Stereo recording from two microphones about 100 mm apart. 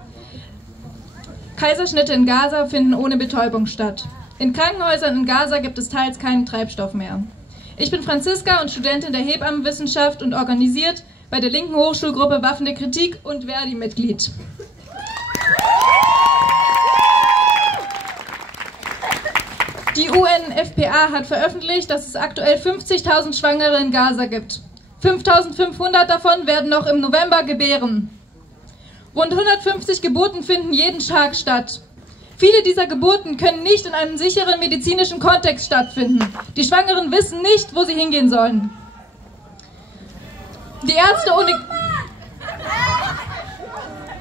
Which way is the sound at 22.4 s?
15° left (ahead or behind).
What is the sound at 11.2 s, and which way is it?
A woman's voice, 15° left (ahead or behind).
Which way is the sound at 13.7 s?
15° left (ahead or behind).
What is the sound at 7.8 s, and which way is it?
A woman's voice, 15° left (ahead or behind).